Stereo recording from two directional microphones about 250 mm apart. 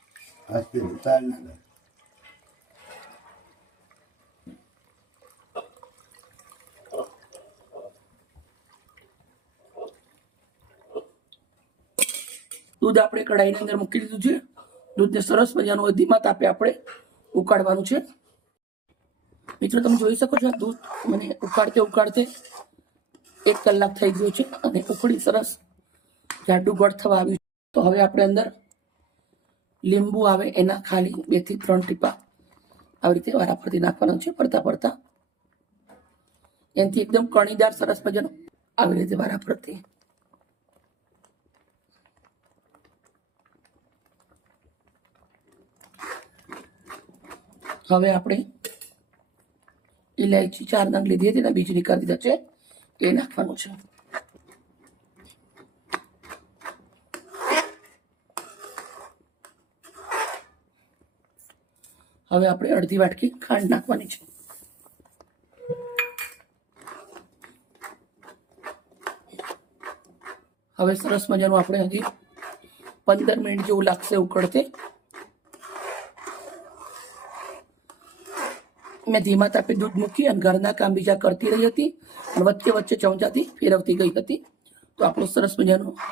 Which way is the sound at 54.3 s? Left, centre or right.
Centre.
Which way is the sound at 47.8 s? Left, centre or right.
Centre.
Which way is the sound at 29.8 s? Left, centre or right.
Centre.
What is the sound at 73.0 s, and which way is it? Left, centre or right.
Speech, centre.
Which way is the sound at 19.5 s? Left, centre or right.
Centre.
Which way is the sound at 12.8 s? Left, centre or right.
Centre.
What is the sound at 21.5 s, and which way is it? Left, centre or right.
Speech, centre.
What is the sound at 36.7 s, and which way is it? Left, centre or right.
Speech, centre.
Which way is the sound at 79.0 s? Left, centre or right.
Centre.